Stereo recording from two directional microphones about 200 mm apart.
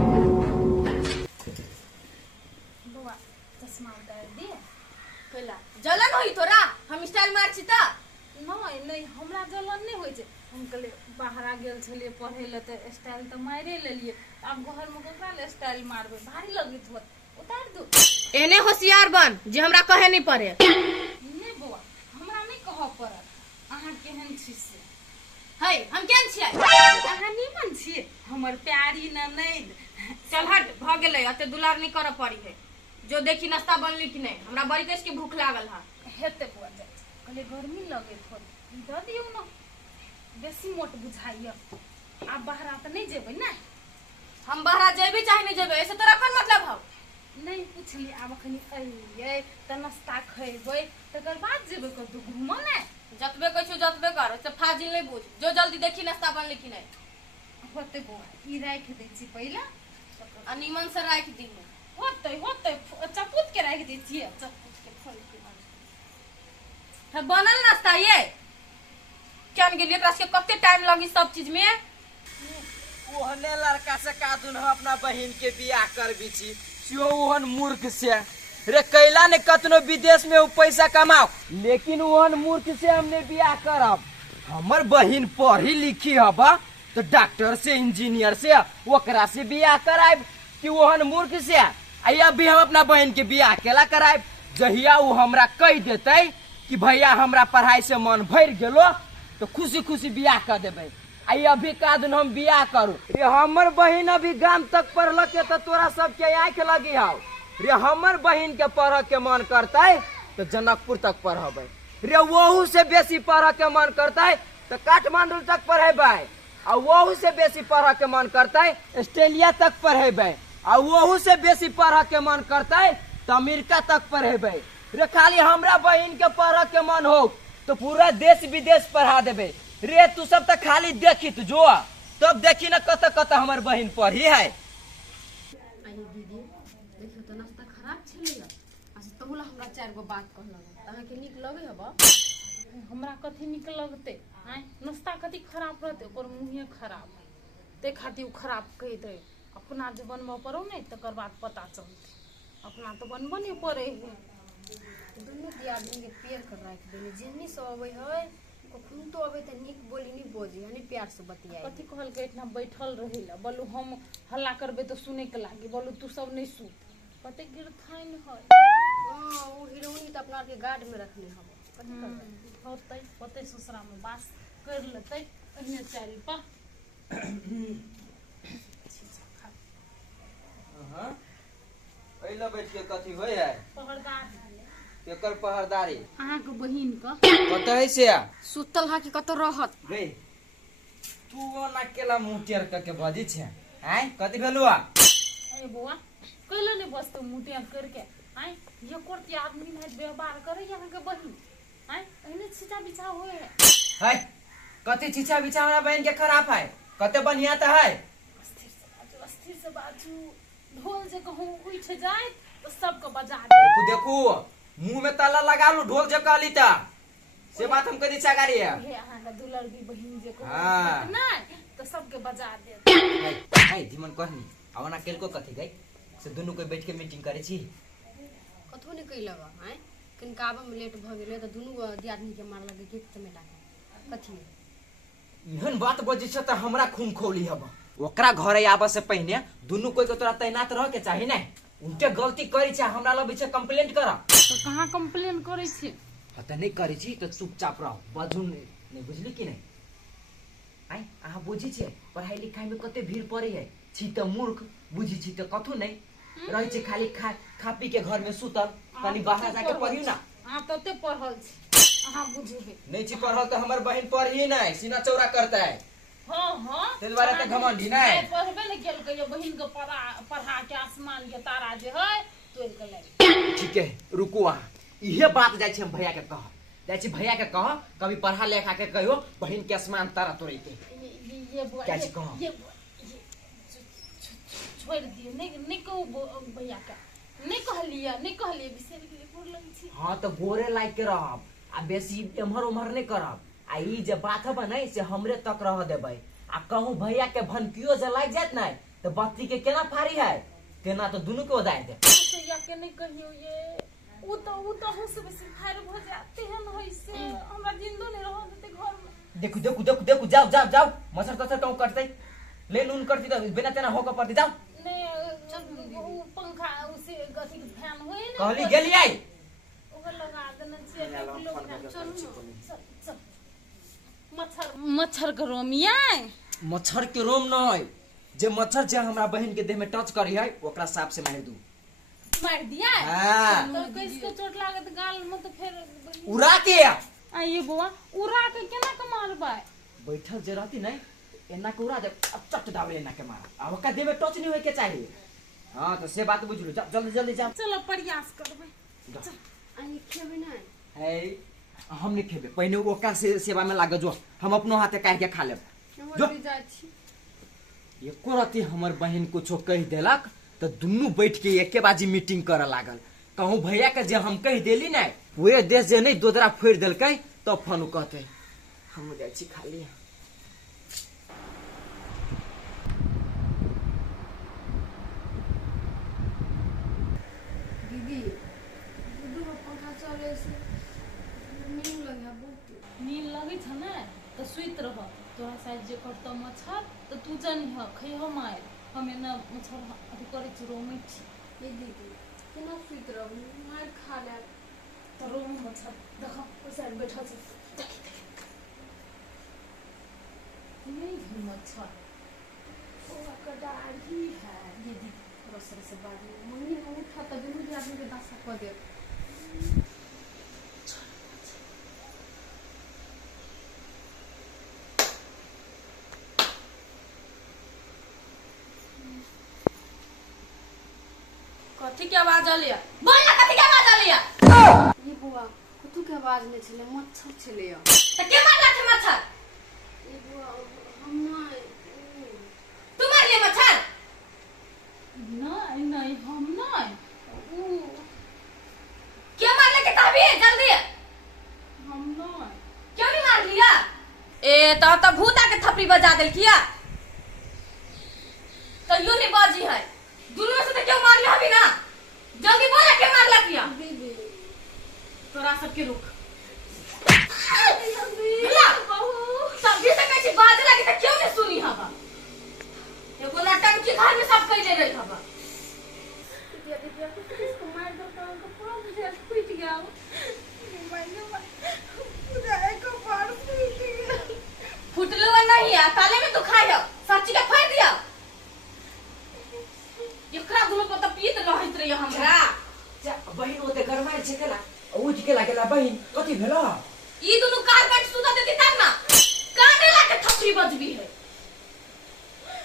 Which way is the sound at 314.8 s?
10° left (ahead or behind).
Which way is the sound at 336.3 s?
20° right (ahead or behind).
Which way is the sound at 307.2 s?
10° left (ahead or behind).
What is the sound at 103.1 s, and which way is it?
A man's voice, 10° right (ahead or behind).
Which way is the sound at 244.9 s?
10° right (ahead or behind).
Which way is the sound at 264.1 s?
15° right (ahead or behind).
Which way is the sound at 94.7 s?
25° right (ahead or behind).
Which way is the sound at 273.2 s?
Centre (ahead or behind).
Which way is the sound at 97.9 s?
25° right (ahead or behind).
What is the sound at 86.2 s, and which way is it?
A woman's voice, 10° right (ahead or behind).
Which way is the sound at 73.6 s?
5° left (ahead or behind).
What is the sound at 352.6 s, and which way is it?
Speech, 25° right (ahead or behind).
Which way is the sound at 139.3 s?
10° right (ahead or behind).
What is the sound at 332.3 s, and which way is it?
A woman's voice, 10° left (ahead or behind).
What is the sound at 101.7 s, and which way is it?
Speech, 25° right (ahead or behind).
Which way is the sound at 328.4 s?
15° right (ahead or behind).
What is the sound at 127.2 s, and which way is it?
Speech, 5° right (ahead or behind).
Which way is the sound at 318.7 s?
5° right (ahead or behind).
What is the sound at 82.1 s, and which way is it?
A woman's voice, 15° right (ahead or behind).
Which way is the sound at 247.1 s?
30° right (ahead or behind).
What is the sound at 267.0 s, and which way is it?
A man's voice, 15° right (ahead or behind).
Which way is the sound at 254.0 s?
15° right (ahead or behind).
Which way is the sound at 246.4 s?
55° right (ahead or behind).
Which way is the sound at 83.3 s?
10° right (ahead or behind).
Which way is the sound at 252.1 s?
15° right (ahead or behind).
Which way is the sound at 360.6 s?
10° right (ahead or behind).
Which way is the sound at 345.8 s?
30° right (ahead or behind).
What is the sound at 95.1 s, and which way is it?
A man's voice, 5° right (ahead or behind).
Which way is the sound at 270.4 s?
Centre (ahead or behind).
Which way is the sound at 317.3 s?
10° left (ahead or behind).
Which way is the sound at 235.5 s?
15° right (ahead or behind).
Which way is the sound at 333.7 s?
10° left (ahead or behind).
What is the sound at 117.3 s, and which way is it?
A man's voice, 15° right (ahead or behind).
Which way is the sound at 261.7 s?
Centre (ahead or behind).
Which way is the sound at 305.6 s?
15° left (ahead or behind).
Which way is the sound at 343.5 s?
30° right (ahead or behind).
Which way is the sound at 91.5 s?
25° right (ahead or behind).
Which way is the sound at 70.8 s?
10° right (ahead or behind).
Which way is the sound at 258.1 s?
15° right (ahead or behind).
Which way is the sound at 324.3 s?
Centre (ahead or behind).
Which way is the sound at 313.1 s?
10° right (ahead or behind).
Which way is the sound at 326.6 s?
30° right (ahead or behind).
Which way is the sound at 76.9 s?
Centre (ahead or behind).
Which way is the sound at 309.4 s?
10° right (ahead or behind).